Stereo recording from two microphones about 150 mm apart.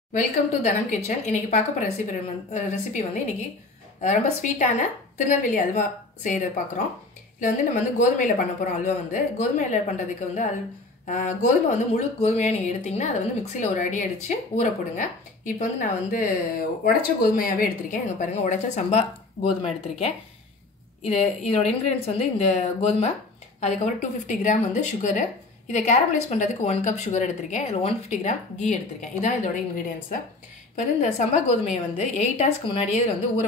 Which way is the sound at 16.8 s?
70° left (ahead or behind).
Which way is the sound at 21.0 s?
40° left (ahead or behind).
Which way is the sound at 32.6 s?
40° left (ahead or behind).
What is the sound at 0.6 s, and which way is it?
Speech, 50° left (ahead or behind).